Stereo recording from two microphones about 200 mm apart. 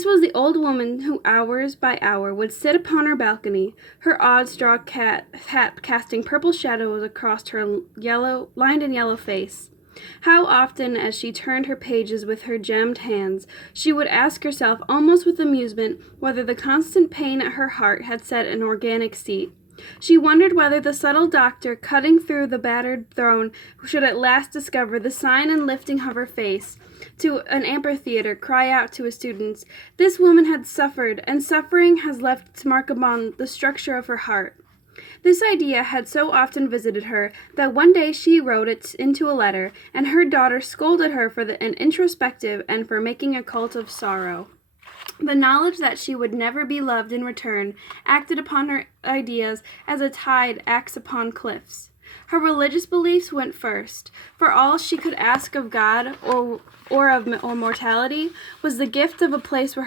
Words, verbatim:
This was the old woman who hours by hour would sit upon her balcony, her odd straw cat, hat casting purple shadows across her yellow, lined and yellow face. How often, as she turned her pages with her gemmed hands, she would ask herself, almost with amusement, whether the constant pain at her heart had set an organic seat. She wondered whether the subtle doctor, cutting through the battered throne, should at last discover the sign and lifting of her face to an amphitheater, cry out to his students, "This woman had suffered, and suffering has left its mark upon the structure of her heart." This idea had so often visited her that one day she wrote it into a letter, and her daughter scolded her for the, an introspective and for making a cult of sorrow. The knowledge that she would never be loved in return acted upon her ideas as a tide acts upon cliffs. Her religious beliefs went first, for all she could ask of God or or of or mortality was the gift of a place where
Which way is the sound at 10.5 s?
45° left (ahead or behind).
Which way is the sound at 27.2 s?
50° left (ahead or behind).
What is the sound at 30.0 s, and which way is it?
Speech, 50° left (ahead or behind).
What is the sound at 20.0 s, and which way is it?
Speech, 50° left (ahead or behind).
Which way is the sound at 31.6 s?
45° left (ahead or behind).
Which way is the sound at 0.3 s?
45° left (ahead or behind).